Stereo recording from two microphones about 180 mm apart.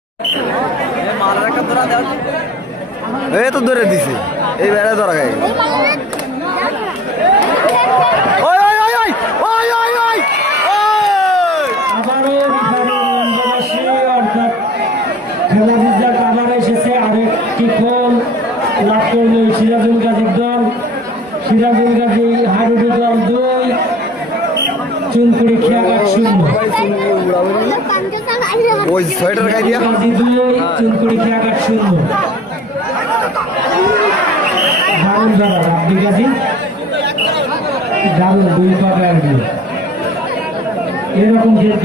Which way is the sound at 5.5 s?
25° right (ahead or behind).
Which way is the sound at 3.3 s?
5° right (ahead or behind).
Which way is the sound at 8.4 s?
10° right (ahead or behind).